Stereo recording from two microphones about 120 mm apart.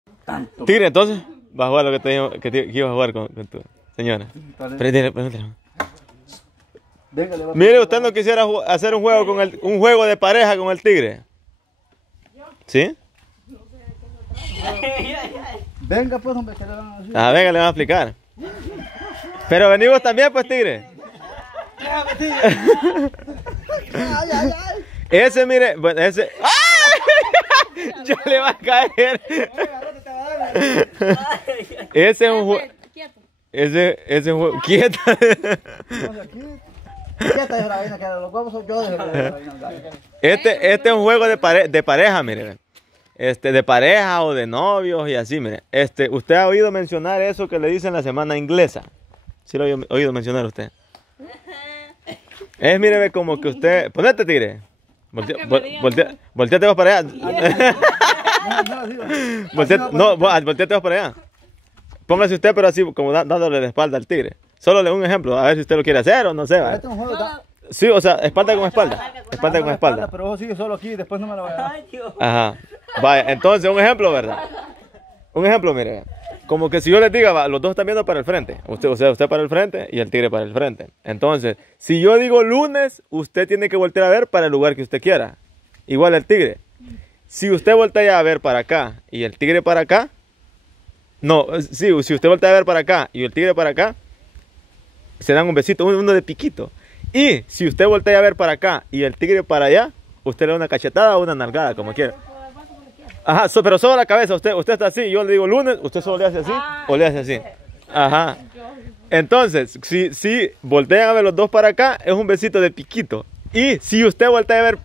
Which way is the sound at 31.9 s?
10° right (ahead or behind).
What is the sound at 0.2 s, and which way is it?
Speech, 25° left (ahead or behind).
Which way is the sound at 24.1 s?
35° left (ahead or behind).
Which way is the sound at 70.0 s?
15° left (ahead or behind).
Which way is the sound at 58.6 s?
20° left (ahead or behind).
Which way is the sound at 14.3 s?
50° left (ahead or behind).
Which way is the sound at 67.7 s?
15° right (ahead or behind).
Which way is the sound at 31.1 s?
15° left (ahead or behind).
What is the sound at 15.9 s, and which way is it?
A man's voice, 30° left (ahead or behind).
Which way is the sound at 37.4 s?
30° left (ahead or behind).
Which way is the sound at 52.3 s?
10° left (ahead or behind).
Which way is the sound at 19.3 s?
10° left (ahead or behind).